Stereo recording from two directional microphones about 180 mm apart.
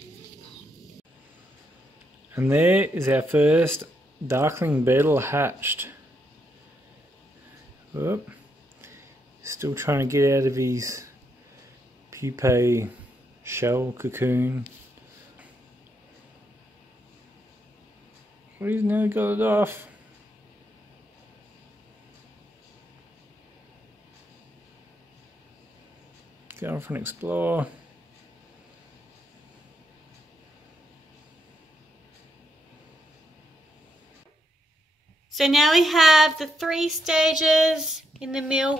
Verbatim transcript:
And there is our first darkling beetle hatched. Whoop. Still trying to get out of his pupae shell cocoon. He's nearly got it off. Going for an explore. So now we have the three stages in the meal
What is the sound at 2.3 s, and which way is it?
Speech, 10° right (ahead or behind).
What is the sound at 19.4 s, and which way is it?
Speech, 10° right (ahead or behind).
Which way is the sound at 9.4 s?
15° right (ahead or behind).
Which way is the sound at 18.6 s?
10° right (ahead or behind).